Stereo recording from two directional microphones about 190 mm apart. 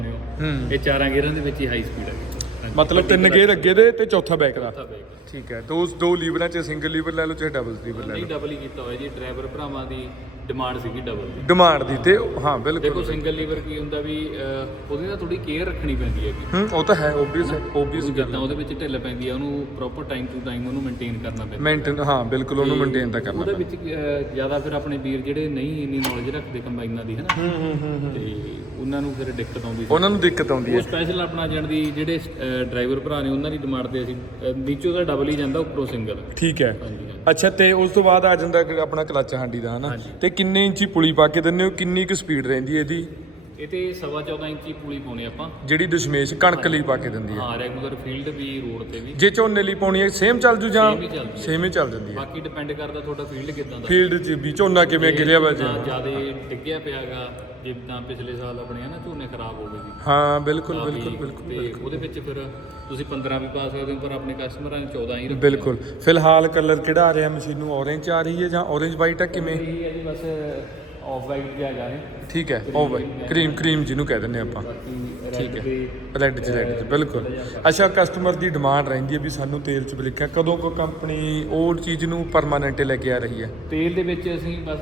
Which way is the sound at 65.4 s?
25° right (ahead or behind).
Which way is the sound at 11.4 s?
15° right (ahead or behind).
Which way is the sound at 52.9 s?
30° right (ahead or behind).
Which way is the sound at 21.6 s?
20° right (ahead or behind).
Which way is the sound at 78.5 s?
25° right (ahead or behind).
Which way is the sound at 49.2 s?
30° right (ahead or behind).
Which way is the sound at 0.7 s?
45° right (ahead or behind).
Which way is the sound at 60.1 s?
25° right (ahead or behind).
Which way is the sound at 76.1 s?
30° right (ahead or behind).